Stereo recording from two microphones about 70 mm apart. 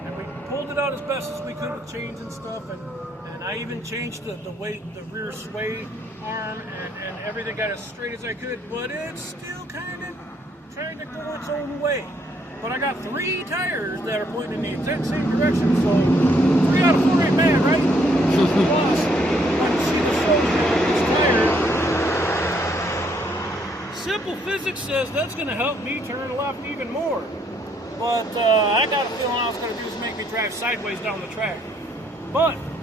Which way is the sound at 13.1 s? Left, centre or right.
Right.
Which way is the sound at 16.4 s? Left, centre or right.
Left.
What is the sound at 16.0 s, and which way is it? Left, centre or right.
Speech, left.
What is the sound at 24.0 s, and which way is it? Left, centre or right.
Speech, centre.